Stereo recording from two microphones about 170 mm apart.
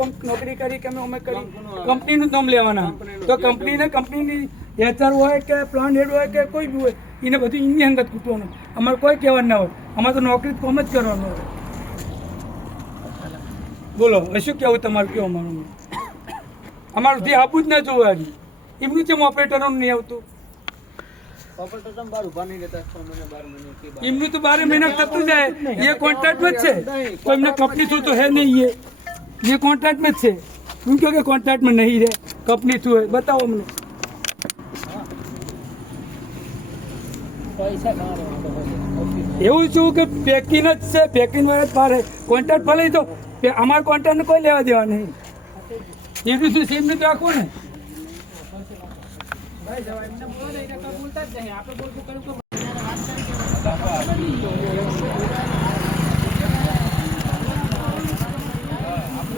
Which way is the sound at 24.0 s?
25° left (ahead or behind).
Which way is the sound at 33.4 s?
40° left (ahead or behind).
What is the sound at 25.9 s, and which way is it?
Speech, 15° right (ahead or behind).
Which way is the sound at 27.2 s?
35° right (ahead or behind).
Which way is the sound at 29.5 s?
15° right (ahead or behind).